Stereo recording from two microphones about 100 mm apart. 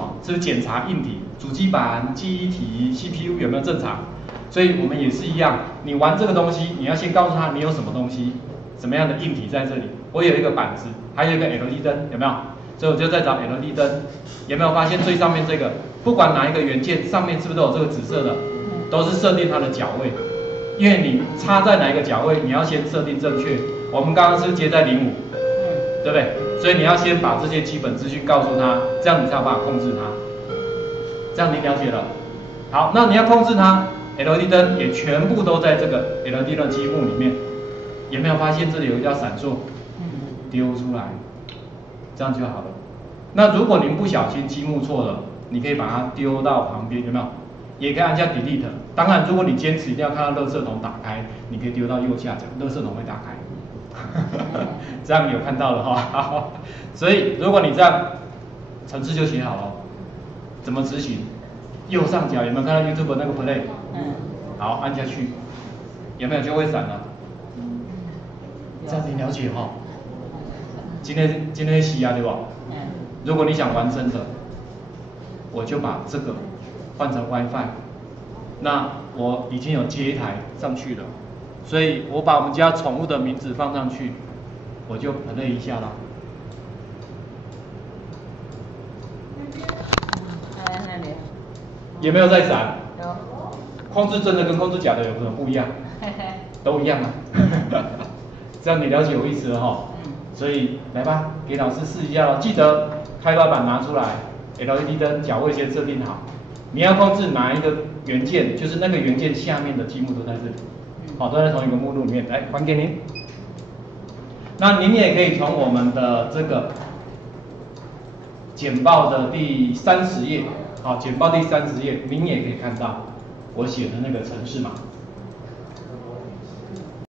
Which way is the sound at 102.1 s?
65° right (ahead or behind).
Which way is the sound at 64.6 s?
5° right (ahead or behind).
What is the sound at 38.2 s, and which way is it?
Speech, centre (ahead or behind).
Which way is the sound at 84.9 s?
5° right (ahead or behind).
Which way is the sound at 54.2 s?
5° right (ahead or behind).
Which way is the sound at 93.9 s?
55° right (ahead or behind).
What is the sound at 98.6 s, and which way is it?
A man's voice, 55° right (ahead or behind).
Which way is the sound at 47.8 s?
Centre (ahead or behind).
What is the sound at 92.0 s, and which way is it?
A man's voice, 60° right (ahead or behind).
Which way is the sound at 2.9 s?
Centre (ahead or behind).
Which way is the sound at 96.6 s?
60° right (ahead or behind).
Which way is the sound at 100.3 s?
65° right (ahead or behind).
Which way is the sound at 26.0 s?
Centre (ahead or behind).